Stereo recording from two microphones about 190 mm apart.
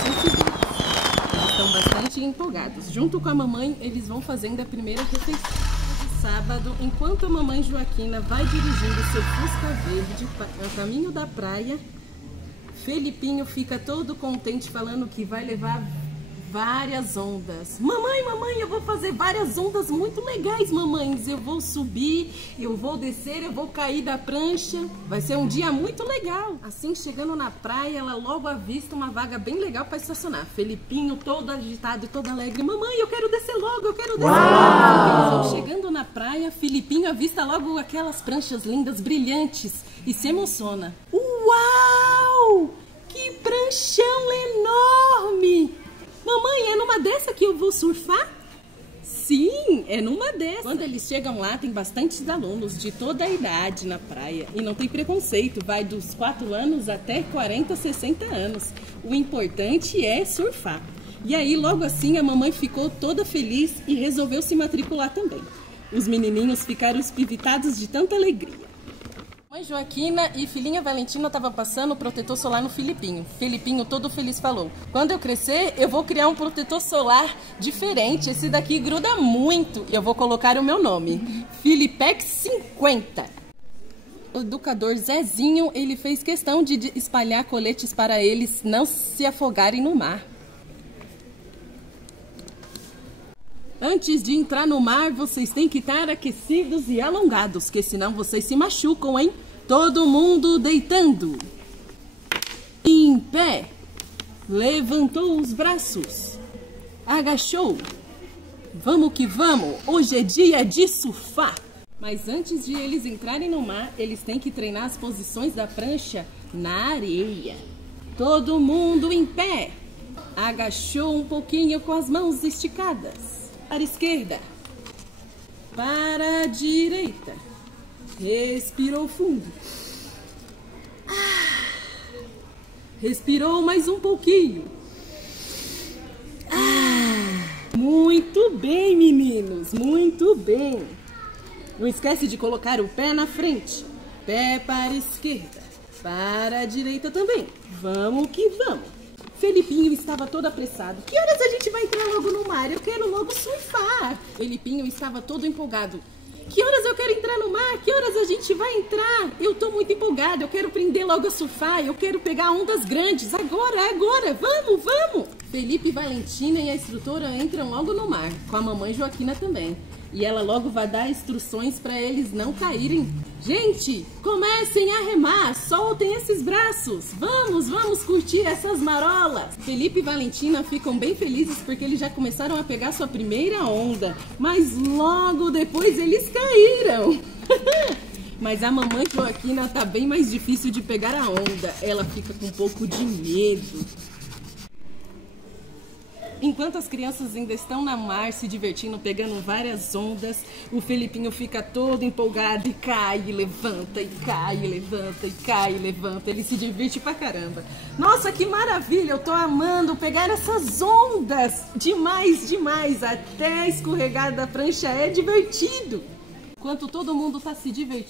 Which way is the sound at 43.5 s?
20° right (ahead or behind).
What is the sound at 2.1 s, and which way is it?
Speech, 25° right (ahead or behind).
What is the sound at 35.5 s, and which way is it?
A woman's voice, 25° right (ahead or behind).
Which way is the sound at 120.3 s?
30° right (ahead or behind).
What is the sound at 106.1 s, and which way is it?
Speech, 10° right (ahead or behind).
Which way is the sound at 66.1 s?
30° right (ahead or behind).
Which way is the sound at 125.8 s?
25° right (ahead or behind).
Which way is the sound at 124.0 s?
30° right (ahead or behind).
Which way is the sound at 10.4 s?
20° right (ahead or behind).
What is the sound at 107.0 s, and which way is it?
Speech, 30° right (ahead or behind).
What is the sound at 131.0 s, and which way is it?
Gasp, 20° right (ahead or behind).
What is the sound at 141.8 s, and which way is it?
A woman's voice, 30° right (ahead or behind).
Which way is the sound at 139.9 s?
30° right (ahead or behind).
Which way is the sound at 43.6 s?
20° right (ahead or behind).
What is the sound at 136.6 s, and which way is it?
Gasp, 45° left (ahead or behind).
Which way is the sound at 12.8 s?
20° right (ahead or behind).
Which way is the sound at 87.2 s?
30° right (ahead or behind).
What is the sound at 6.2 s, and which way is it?
Speech, 25° right (ahead or behind).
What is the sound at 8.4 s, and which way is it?
Speech, centre (ahead or behind).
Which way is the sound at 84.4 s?
25° right (ahead or behind).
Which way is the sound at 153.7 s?
20° right (ahead or behind).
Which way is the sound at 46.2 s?
25° right (ahead or behind).